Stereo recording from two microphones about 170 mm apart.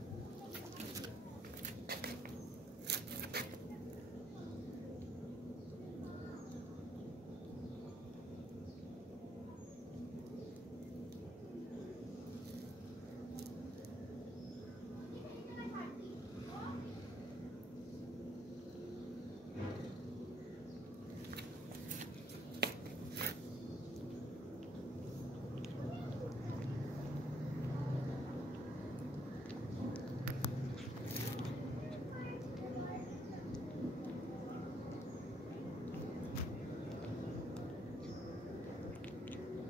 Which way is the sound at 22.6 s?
75° right (ahead or behind).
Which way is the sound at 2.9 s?
70° right (ahead or behind).